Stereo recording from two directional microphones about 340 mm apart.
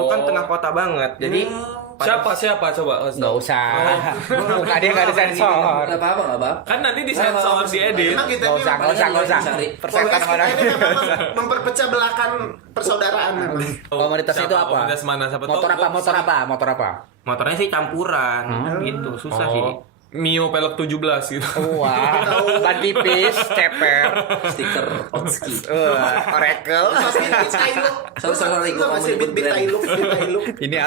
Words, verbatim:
kan tengah kota banget. Jadi hmm. siapa siapa coba? Enggak usah. Oh. Bukan dia enggak ada sensor. Enggak apa-apa, enggak apa-apa. Kan nanti disensor, diedit. Enggak usah, enggak usah, enggak usah. Persetan orang. Memperpecah belakan persaudaraan memang. Komunitas itu apa? Komunitas mana? Motor apa? Motor apa? Motor apa? Motornya sih campuran gitu, susah sih. Mio pelek tujuh belas gitu. Wow. Ban tipis, ceper, stiker Otski. Uh, Oracle. Sorry, sorry, gue ngomongin Beat Beat Tailuk. Ini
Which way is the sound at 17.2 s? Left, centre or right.
Left.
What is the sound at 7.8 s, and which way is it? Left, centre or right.
Speech, left.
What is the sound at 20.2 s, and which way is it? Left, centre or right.
A man's voice, left.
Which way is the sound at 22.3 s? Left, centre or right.
Left.